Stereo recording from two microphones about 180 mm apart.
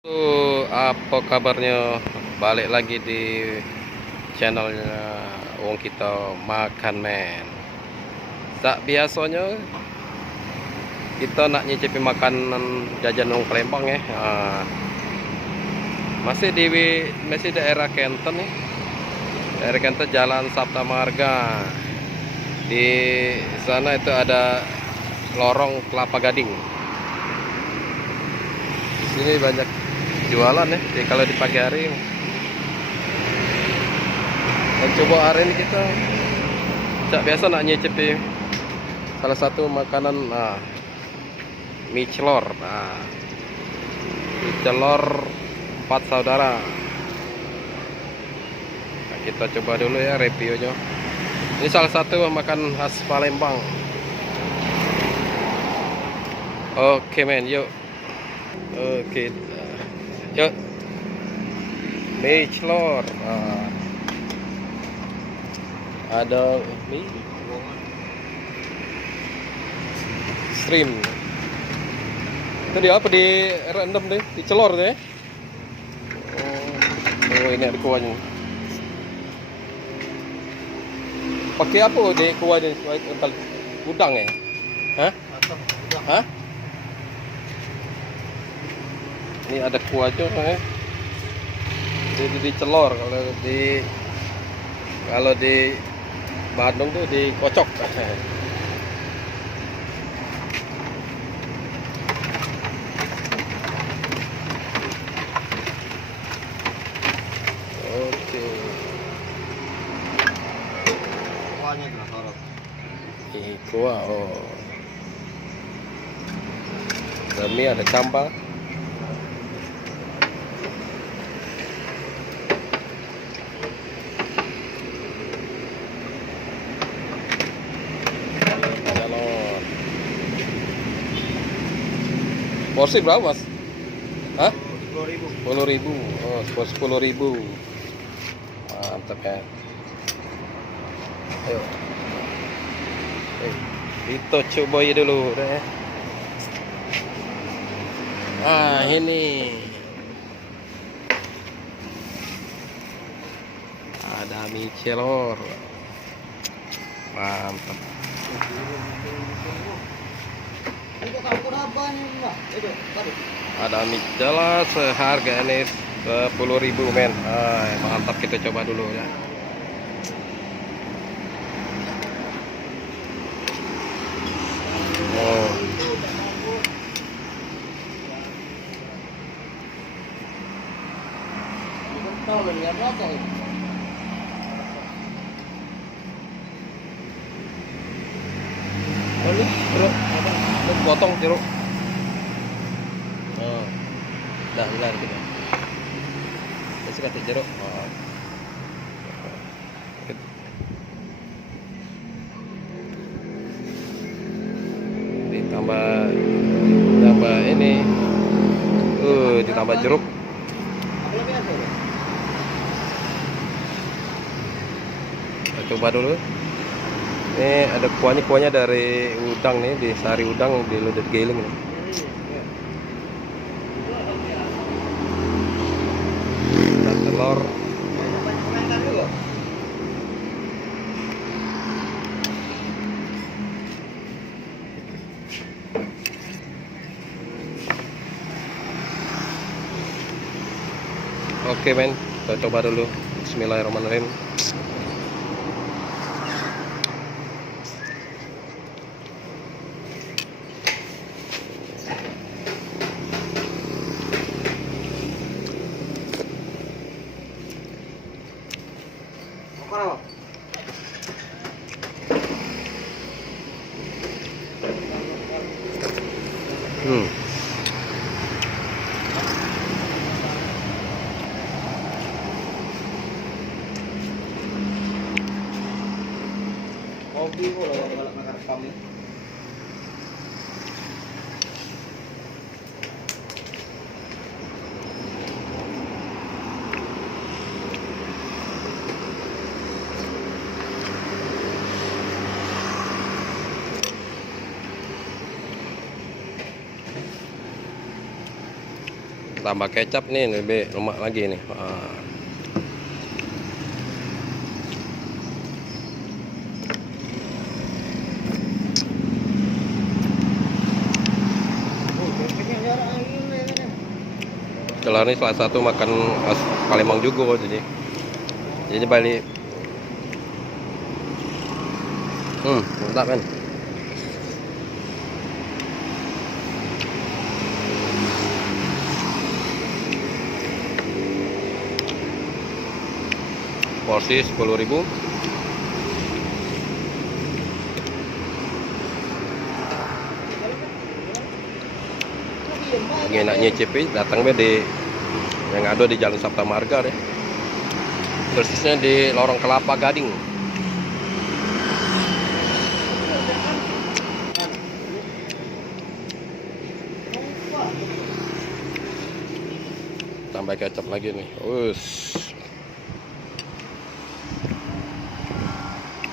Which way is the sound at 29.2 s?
20° left (ahead or behind).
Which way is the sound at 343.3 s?
5° right (ahead or behind).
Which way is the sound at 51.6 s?
5° left (ahead or behind).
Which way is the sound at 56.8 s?
Centre (ahead or behind).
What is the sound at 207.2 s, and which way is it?
Vehicle, 5° right (ahead or behind).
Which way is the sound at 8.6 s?
5° left (ahead or behind).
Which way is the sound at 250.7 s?
65° right (ahead or behind).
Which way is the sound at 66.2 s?
30° left (ahead or behind).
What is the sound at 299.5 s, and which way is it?
Speech, centre (ahead or behind).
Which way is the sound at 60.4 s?
5° left (ahead or behind).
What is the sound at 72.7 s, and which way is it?
Speech, 25° left (ahead or behind).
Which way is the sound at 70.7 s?
30° left (ahead or behind).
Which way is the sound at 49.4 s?
5° left (ahead or behind).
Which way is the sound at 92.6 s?
10° left (ahead or behind).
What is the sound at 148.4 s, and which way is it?
Speech, 30° left (ahead or behind).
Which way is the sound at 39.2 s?
20° left (ahead or behind).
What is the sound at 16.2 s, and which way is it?
Speech, 10° left (ahead or behind).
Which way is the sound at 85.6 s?
25° left (ahead or behind).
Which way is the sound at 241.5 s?
5° right (ahead or behind).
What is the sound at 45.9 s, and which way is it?
Speech, 10° left (ahead or behind).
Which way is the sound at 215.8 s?
15° right (ahead or behind).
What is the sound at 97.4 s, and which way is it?
Speech, 30° left (ahead or behind).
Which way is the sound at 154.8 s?
25° left (ahead or behind).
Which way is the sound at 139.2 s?
20° left (ahead or behind).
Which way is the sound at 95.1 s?
15° left (ahead or behind).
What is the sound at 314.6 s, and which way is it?
Speech, 5° right (ahead or behind).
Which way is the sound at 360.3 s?
Centre (ahead or behind).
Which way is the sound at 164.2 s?
10° left (ahead or behind).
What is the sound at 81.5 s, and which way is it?
Speech, 20° left (ahead or behind).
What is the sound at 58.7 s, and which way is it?
Speech, 10° left (ahead or behind).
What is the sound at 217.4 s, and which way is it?
Speech, 10° right (ahead or behind).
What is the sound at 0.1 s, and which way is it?
Vehicle, centre (ahead or behind).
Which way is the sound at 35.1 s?
20° left (ahead or behind).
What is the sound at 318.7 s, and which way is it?
Speech, 5° right (ahead or behind).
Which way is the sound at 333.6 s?
5° right (ahead or behind).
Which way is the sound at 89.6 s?
10° left (ahead or behind).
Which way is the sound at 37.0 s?
10° left (ahead or behind).